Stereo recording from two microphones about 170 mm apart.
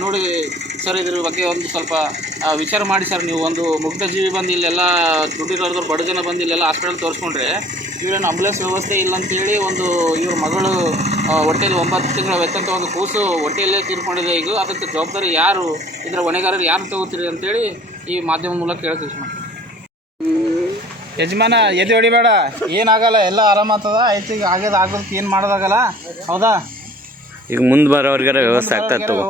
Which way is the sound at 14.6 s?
40° right (ahead or behind).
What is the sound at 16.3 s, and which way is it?
A man's voice, 10° right (ahead or behind).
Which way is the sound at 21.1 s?
80° right.